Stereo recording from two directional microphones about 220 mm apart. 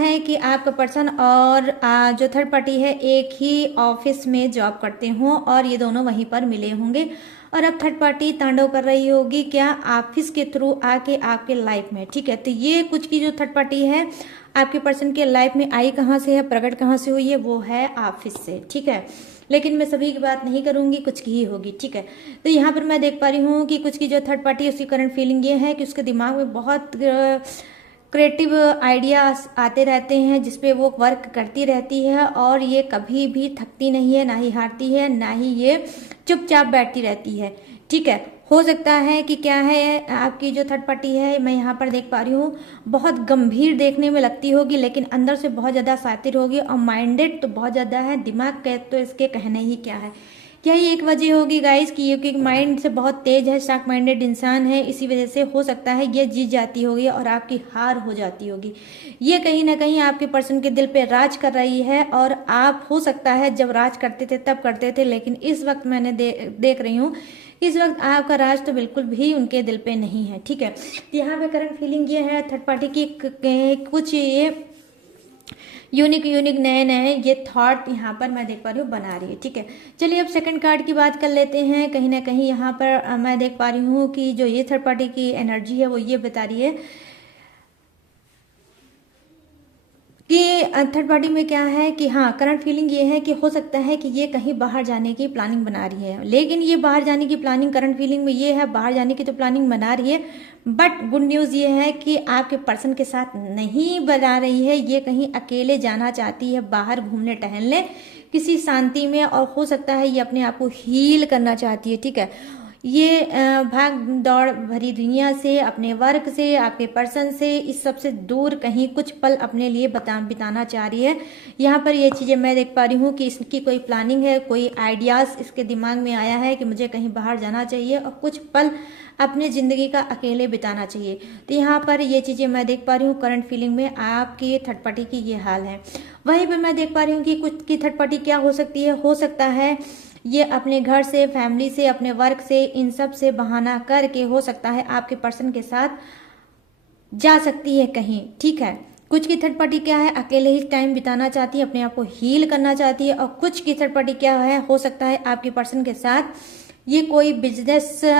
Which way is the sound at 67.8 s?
50° right (ahead or behind).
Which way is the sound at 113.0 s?
45° right (ahead or behind).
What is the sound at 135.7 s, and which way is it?
A woman's voice, 50° right (ahead or behind).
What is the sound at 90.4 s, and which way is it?
A woman's voice, 45° right (ahead or behind).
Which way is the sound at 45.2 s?
50° right (ahead or behind).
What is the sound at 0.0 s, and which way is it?
A woman's voice, 50° right (ahead or behind).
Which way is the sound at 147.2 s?
50° right (ahead or behind).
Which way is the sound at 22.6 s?
50° right (ahead or behind).